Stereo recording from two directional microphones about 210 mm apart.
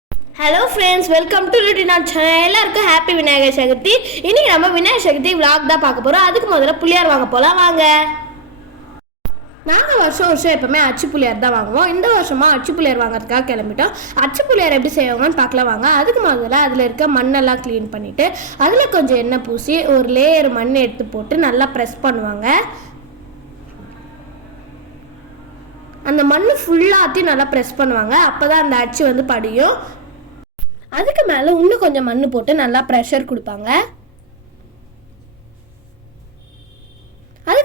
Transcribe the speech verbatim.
Hello friends, welcome to little not channel. எல்லாருக்கும் happy Vinayagar Chaturthi. இன்னைக்கு நம்ம விநாயகர் சதுர்த்தி விளாக் தான் பார்க்க போகிறோம். அதுக்கு முதல்ல புளியார் வாங்க போகலாம் வாங்க. நாங்கள் வருஷம் வருஷம் எப்போவுமே அச்சு புளியார் தான் வாங்குவோம். இந்த வருஷமாக அச்சு புளியார் வாங்குறதுக்காக கிளம்பிட்டோம். அச்சு புளியார் எப்படி செய்வாங்கன்னு பார்க்கலாம் வாங்க. அதுக்கு முதல்ல அதில் இருக்க மண்ணெல்லாம் க்ளீன் பண்ணிவிட்டு அதில் கொஞ்சம் எண்ணெய் பூசி ஒரு லேயர் மண் எடுத்து போட்டு நல்லா ப்ரெஸ் பண்ணுவாங்க. அந்த மண் ஃபுல்லாத்தையும் நல்லா ப்ரெஸ் பண்ணுவாங்க. அப்போ தான் அந்த அச்சு வந்து படியும். அதுக்கு மேலே இன்னும் கொஞ்சம் மண் போட்டு நல்லா ப்ரெஷர் கொடுப்பாங்க. அதுக்கு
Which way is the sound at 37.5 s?
40° right (ahead or behind).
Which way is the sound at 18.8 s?
35° right (ahead or behind).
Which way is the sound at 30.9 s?
40° right (ahead or behind).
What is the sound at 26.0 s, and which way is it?
A woman's voice, 40° right (ahead or behind).